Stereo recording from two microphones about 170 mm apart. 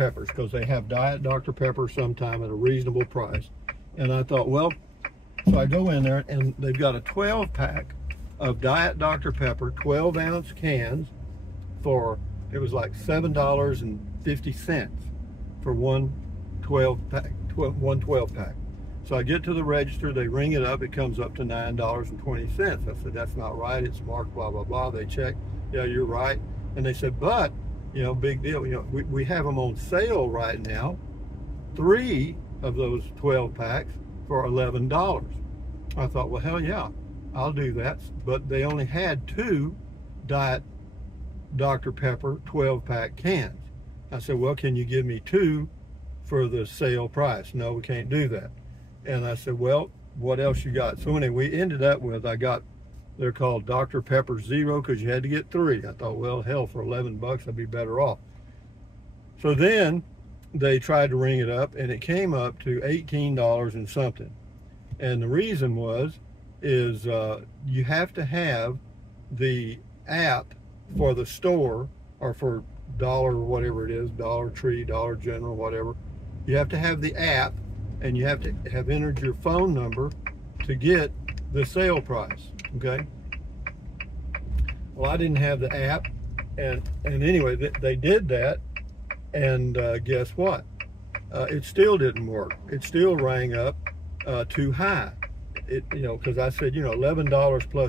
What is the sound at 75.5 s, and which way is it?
Speech, 25° right (ahead or behind).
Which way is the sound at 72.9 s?
25° right (ahead or behind).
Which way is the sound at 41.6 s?
20° right (ahead or behind).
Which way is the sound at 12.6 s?
25° right (ahead or behind).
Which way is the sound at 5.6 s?
55° right (ahead or behind).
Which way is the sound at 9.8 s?
25° right (ahead or behind).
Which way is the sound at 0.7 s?
55° right (ahead or behind).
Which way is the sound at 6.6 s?
20° right (ahead or behind).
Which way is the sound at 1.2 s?
35° right (ahead or behind).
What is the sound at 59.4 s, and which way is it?
Speech, 20° right (ahead or behind).